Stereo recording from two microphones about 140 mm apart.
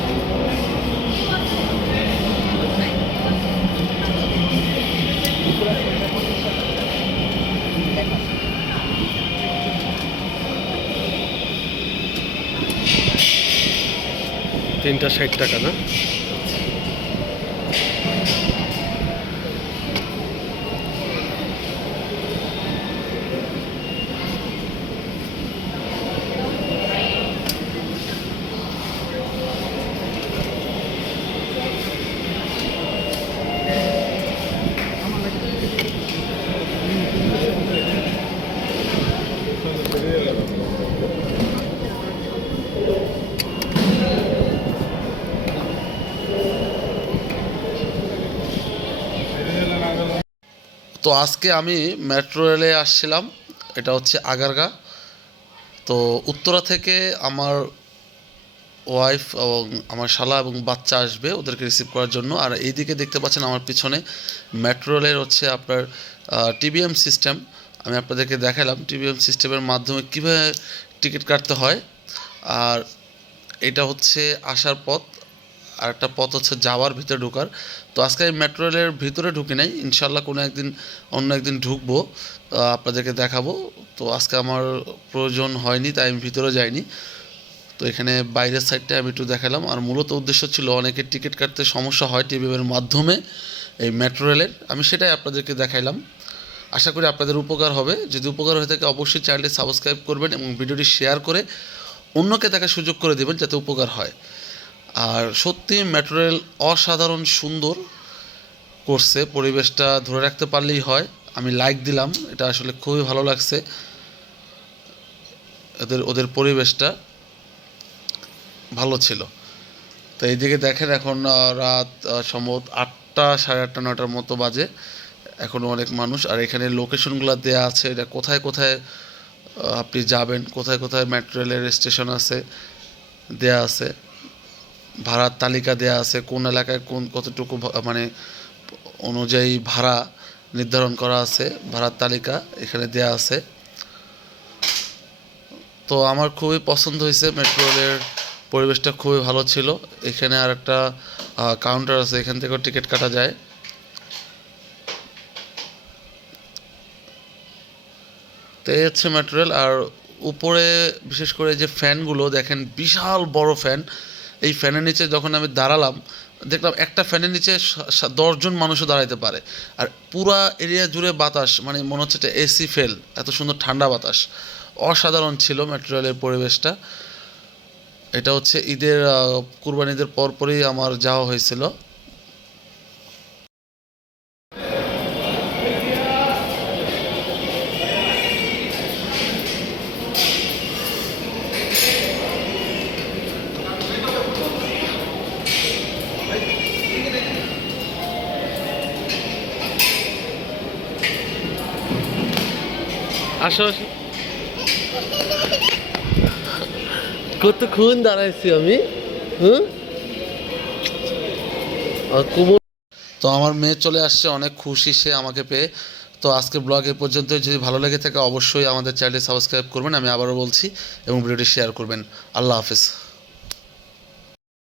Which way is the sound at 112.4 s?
5° right (ahead or behind).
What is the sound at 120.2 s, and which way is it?
A man's voice, 15° right (ahead or behind).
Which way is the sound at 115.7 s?
5° right (ahead or behind).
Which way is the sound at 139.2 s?
10° right (ahead or behind).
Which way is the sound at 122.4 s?
Centre (ahead or behind).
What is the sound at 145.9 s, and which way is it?
Speech, 15° right (ahead or behind).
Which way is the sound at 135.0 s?
10° right (ahead or behind).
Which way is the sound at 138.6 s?
Centre (ahead or behind).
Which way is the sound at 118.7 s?
10° right (ahead or behind).